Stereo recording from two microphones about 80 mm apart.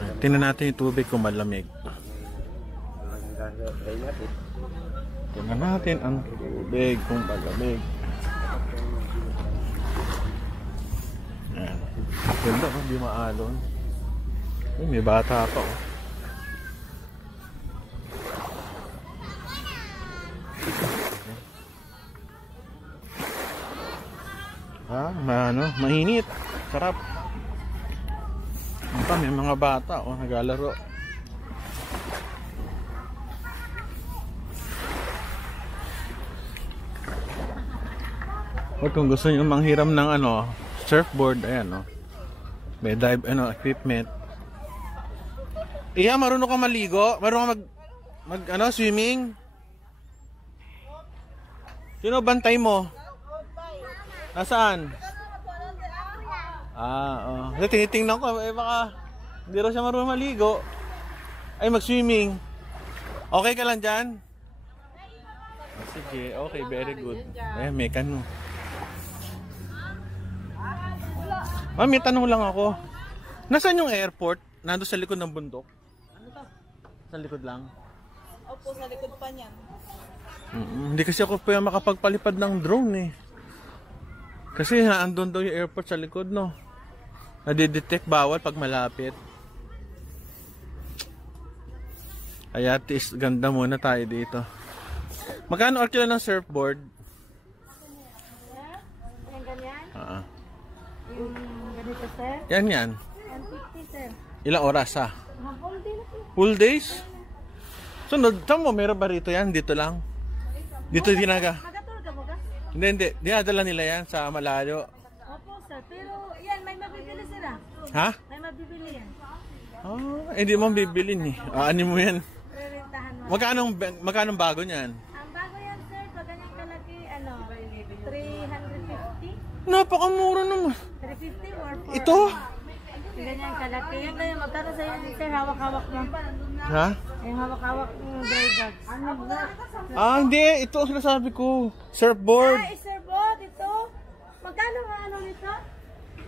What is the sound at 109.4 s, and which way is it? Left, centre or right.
A man's voice, centre.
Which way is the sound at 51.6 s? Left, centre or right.
Centre.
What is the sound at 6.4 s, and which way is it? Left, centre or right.
Music, centre.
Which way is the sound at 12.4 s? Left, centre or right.
Centre.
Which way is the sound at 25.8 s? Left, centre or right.
Centre.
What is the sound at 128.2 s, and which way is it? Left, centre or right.
Vehicle, centre.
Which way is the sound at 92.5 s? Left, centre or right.
Centre.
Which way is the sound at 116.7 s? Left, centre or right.
Centre.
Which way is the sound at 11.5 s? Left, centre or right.
Centre.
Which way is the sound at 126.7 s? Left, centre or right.
Centre.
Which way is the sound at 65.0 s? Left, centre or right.
Centre.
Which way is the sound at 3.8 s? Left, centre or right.
Centre.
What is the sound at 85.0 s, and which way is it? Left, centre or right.
Speech, centre.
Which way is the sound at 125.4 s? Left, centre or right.
Centre.